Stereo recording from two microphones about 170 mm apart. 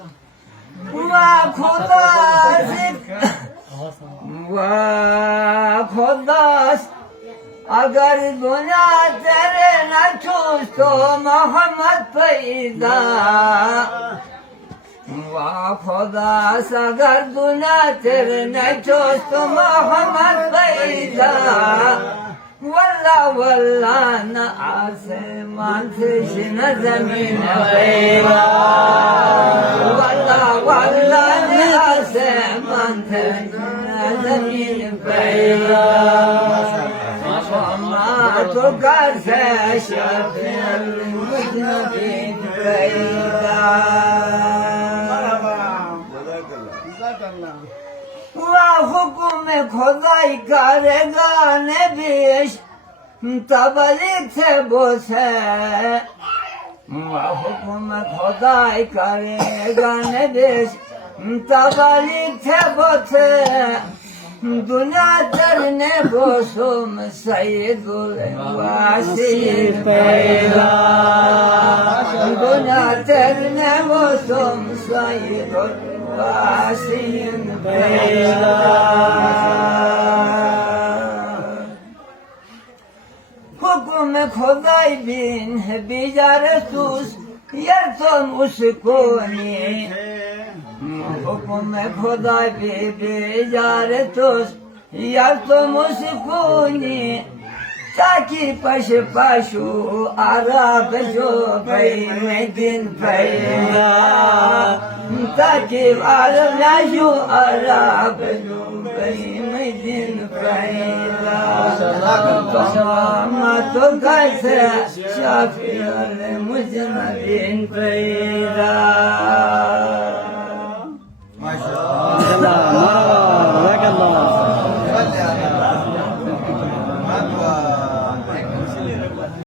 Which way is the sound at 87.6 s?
15° right (ahead or behind).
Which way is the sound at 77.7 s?
35° right (ahead or behind).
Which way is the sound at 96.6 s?
15° right (ahead or behind).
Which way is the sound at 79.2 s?
15° right (ahead or behind).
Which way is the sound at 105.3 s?
15° right (ahead or behind).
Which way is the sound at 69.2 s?
15° right (ahead or behind).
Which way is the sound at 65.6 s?
15° right (ahead or behind).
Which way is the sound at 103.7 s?
40° right (ahead or behind).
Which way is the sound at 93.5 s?
15° right (ahead or behind).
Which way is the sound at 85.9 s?
15° right (ahead or behind).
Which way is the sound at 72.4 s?
20° right (ahead or behind).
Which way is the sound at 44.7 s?
20° right (ahead or behind).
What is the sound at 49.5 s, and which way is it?
A man's voice, 15° right (ahead or behind).